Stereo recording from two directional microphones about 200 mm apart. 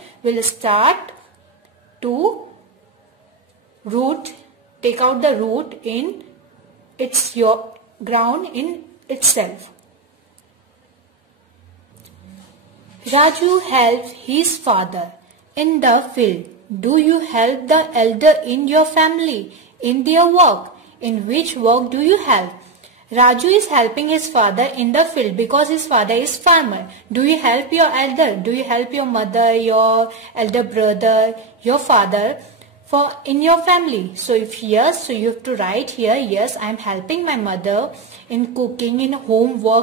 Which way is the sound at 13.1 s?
30° right (ahead or behind).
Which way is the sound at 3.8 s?
30° right (ahead or behind).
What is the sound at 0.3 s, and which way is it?
A woman's voice, 30° right (ahead or behind).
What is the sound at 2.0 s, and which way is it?
A woman's voice, 30° right (ahead or behind).